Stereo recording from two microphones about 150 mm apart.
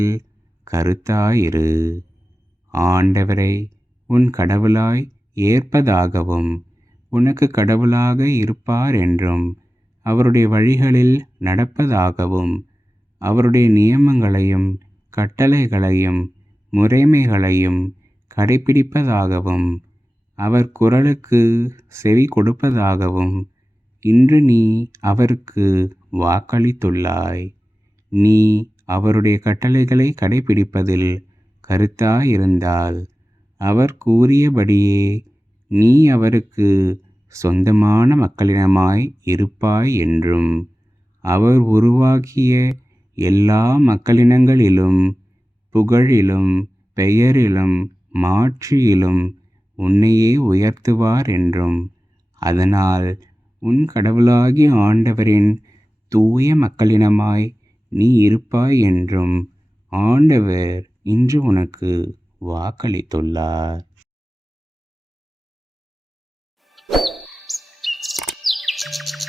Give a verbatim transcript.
கருத்தாயிரு. ஆண்டவரை உன் கடவுளாய் ஏற்பதாகவும் உனக்கு கடவுளாக இருப்பார் என்றும் அவருடைய வழிகளில் நடப்பதாகவும் அவருடைய நியமங்களையும் கட்டளைகளையும் முறைமைகளையும் கடைப்பிடிப்பதாகவும் அவர் குரலுக்கு செவி கொடுப்பதாகவும் இன்று நீ அவருக்கு வாக்களித்துள்ளாய். நீ அவருடைய கட்டளைகளை கடைப்பிடிப்பதில் கருத்தாயிருந்தால் அவர் கூறியபடியே நீ அவருக்கு சொந்தமான மக்களினமாய் இருப்பாய் என்றும் அவர் உருவாக்கிய எல்லா மக்களினங்களிலும் புகழிலும் பெயரிலும் மாட்சியிலும் உன்னையே உயர்த்துவார் என்றும் அதனால் உன் கடவுளாகிய ஆண்டவரின் தூய மக்களினமாய் நீ இருப்பாய் என்றும் ஆண்டவர் இன்று உனக்கு வாக்களித்துள்ளார்.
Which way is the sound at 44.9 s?
10° right (ahead or behind).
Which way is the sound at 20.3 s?
20° right (ahead or behind).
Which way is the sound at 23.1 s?
10° right (ahead or behind).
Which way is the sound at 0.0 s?
20° right (ahead or behind).